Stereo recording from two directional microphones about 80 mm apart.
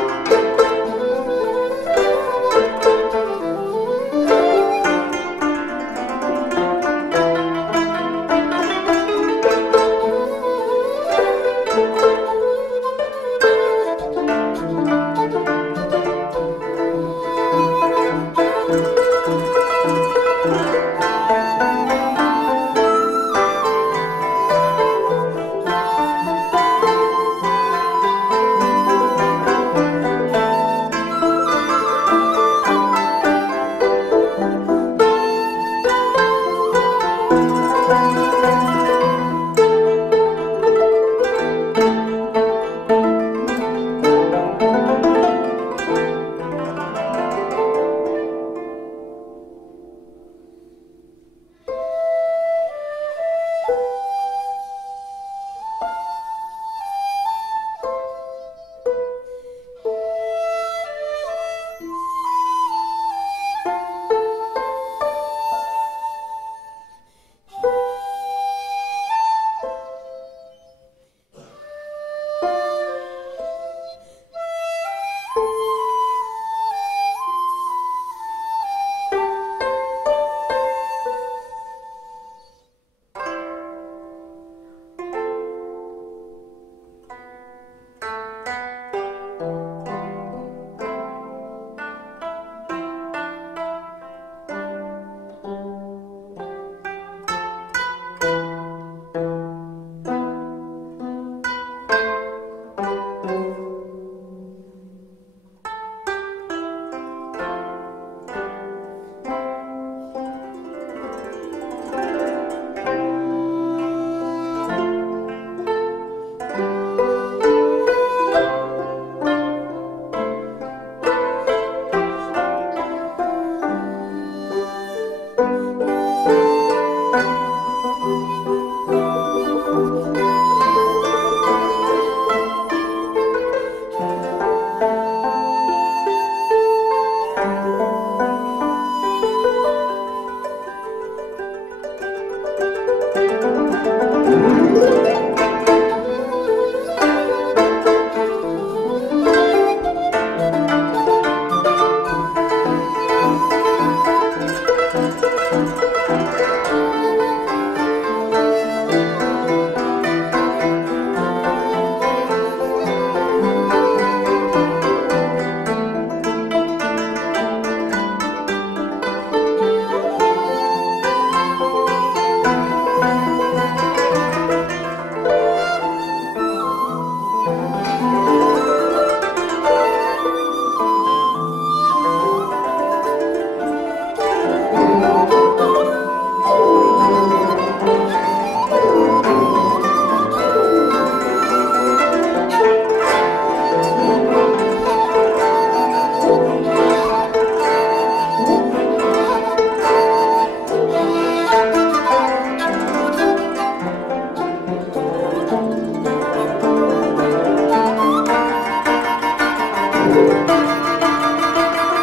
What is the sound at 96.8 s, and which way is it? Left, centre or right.
Music, right.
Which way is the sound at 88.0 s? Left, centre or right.
Right.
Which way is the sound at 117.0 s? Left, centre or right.
Centre.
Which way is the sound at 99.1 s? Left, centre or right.
Left.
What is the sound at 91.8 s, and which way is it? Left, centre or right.
Zither, centre.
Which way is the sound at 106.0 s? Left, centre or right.
Right.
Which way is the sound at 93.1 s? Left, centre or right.
Centre.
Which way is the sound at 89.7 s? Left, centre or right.
Right.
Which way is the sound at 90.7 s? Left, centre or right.
Right.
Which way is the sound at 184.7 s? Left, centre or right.
Centre.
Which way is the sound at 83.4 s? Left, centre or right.
Right.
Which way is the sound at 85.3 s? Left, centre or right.
Centre.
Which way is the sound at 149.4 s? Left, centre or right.
Centre.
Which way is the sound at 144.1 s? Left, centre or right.
Left.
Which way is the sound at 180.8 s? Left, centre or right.
Centre.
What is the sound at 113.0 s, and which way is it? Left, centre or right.
Music, centre.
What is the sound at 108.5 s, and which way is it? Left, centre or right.
Music, centre.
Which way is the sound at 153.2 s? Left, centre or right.
Centre.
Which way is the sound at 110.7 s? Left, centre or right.
Right.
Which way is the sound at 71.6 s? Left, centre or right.
Centre.